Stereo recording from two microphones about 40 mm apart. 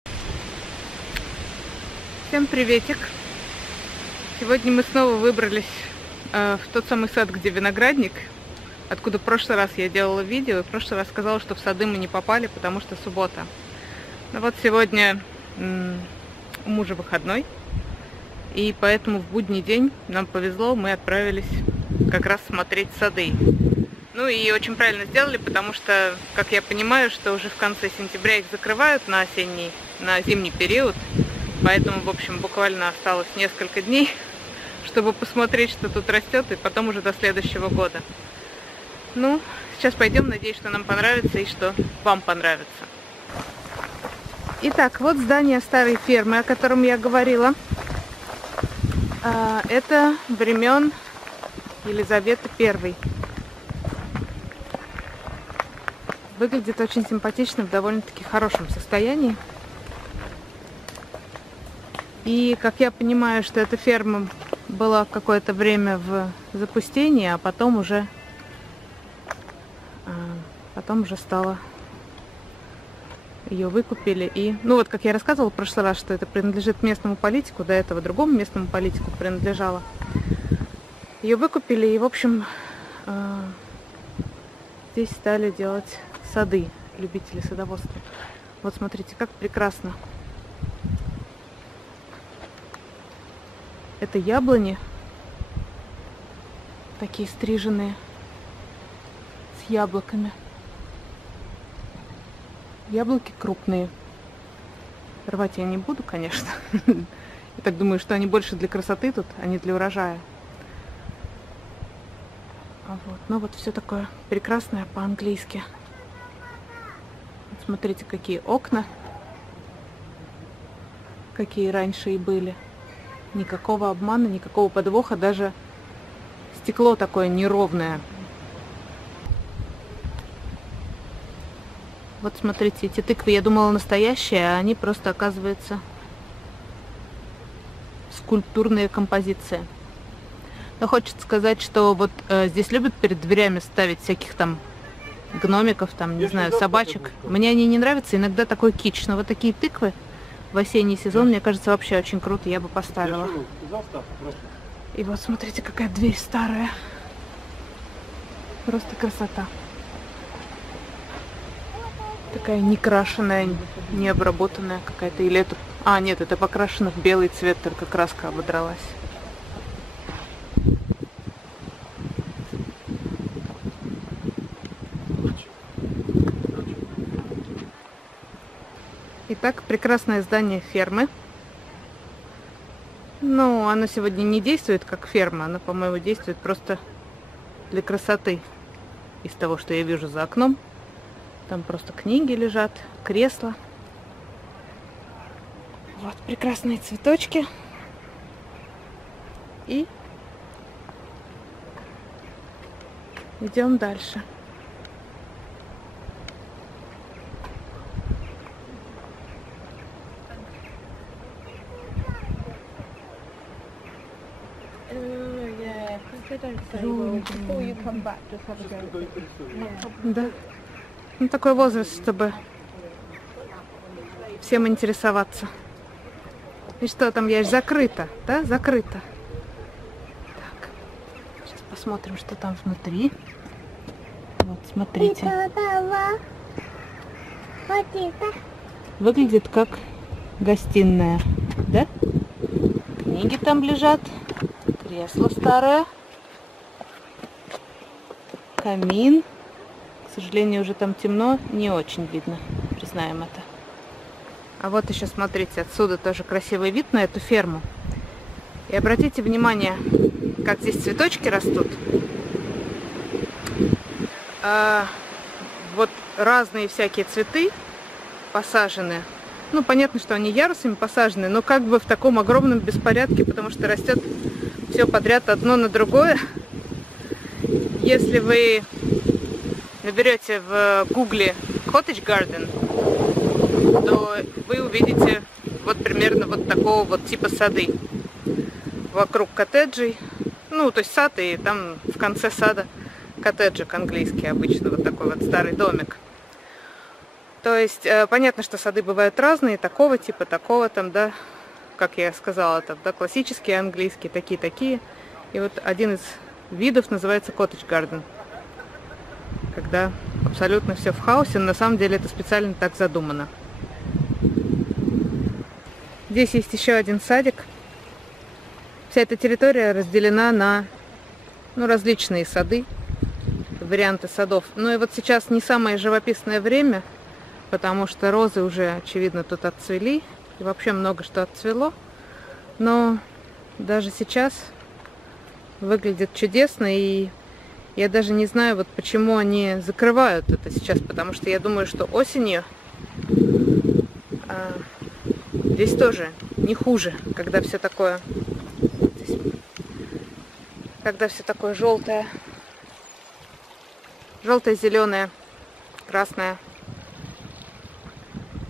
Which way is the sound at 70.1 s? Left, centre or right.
Centre.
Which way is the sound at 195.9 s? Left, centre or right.
Centre.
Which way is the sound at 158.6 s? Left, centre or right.
Centre.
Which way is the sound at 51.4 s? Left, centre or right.
Centre.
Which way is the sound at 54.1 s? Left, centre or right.
Centre.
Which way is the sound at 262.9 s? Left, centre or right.
Right.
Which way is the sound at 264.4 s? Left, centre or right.
Centre.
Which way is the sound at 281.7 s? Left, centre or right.
Centre.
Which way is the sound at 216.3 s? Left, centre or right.
Centre.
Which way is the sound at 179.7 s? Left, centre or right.
Centre.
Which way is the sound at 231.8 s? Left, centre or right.
Centre.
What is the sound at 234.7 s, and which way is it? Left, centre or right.
Speech, centre.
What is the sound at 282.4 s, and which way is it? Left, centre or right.
Wind, left.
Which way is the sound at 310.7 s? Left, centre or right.
Centre.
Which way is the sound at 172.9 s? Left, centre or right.
Right.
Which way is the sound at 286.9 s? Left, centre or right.
Centre.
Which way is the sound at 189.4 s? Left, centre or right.
Centre.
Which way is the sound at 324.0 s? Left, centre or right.
Right.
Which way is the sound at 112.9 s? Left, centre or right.
Centre.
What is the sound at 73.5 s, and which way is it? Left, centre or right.
Speech, centre.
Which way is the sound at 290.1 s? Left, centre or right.
Right.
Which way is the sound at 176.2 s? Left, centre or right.
Right.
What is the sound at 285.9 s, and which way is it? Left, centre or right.
Speech, centre.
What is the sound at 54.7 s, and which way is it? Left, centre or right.
Walk, centre.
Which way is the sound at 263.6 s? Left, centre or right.
Right.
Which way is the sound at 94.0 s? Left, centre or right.
Centre.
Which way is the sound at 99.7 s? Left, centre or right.
Centre.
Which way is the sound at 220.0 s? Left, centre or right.
Right.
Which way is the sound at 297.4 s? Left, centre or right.
Centre.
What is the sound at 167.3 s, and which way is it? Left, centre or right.
Speech, centre.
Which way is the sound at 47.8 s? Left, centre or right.
Centre.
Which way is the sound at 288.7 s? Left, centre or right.
Right.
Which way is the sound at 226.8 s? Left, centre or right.
Centre.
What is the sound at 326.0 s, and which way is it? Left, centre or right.
Speech, right.